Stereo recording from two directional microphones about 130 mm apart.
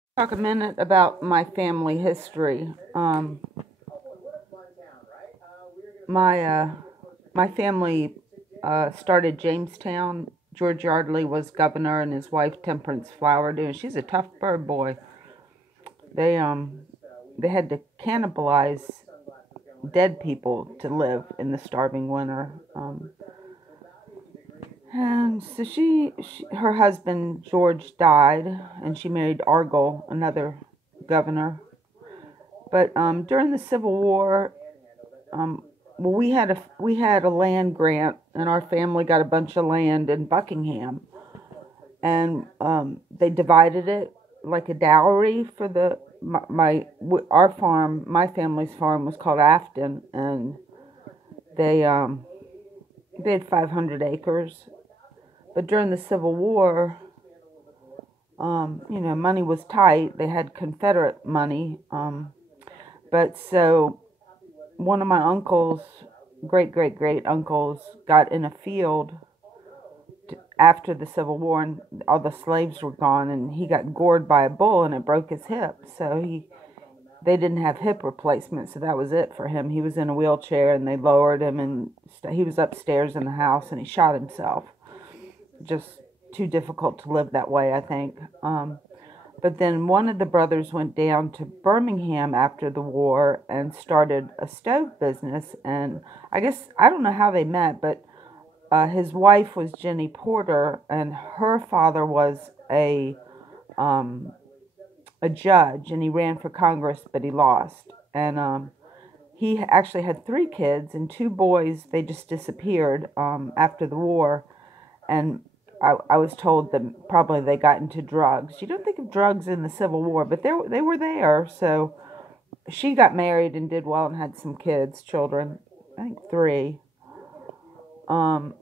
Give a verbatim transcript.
Talk a minute about my family history. Um, my uh, my family uh, started Jamestown. George Yardley was governor, and his wife Temperance Flowerdew, and she's a tough bird boy. They um they had to cannibalize dead people to live in the starving winter. Um, And so she, she, her husband, George, died, and she married Argall, another governor. But um, during the Civil War, um, well, we had a we had a land grant, and our family got a bunch of land in Buckingham, and um, they divided it like a dowry for the my, my our farm. My family's farm was called Afton, and they um they had five hundred acres. But during the Civil War, um, you know, money was tight. They had Confederate money. Um, but so one of my uncles, great-great-great-uncles, got in a field to, after the Civil War, and all the slaves were gone, and he got gored by a bull, and it broke his hip. So he, they didn't have hip replacement, so that was it for him. He was in a wheelchair, and they lowered him, and st- he was upstairs in the house, and he shot himself. Just too difficult to live that way, I think. Um, but then one of the brothers went down to Birmingham after the war and started a stove business. And I guess, I don't know how they met, but uh, his wife was Jenny Porter, and her father was a um, a judge, and he ran for Congress, but he lost. And um, he actually had three kids, and two boys, they just disappeared um, after the war. And I, I was told that probably they got into drugs. You don't think of drugs in the Civil War, but they, they were there. So she got married and did well and had some kids, children, I think three. Um,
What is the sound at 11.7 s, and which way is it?
Speech, 35° right (ahead or behind).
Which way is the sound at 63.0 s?
40° right (ahead or behind).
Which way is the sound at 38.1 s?
35° right (ahead or behind).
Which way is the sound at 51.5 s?
40° right (ahead or behind).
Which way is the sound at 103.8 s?
30° right (ahead or behind).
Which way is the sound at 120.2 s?
35° right (ahead or behind).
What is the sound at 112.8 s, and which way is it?
Speech, 35° right (ahead or behind).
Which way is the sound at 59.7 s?
40° right (ahead or behind).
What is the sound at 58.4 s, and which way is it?
A woman's voice, 30° right (ahead or behind).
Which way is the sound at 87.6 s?
45° right (ahead or behind).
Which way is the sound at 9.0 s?
35° right (ahead or behind).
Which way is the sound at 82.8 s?
40° right (ahead or behind).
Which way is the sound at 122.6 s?
30° right (ahead or behind).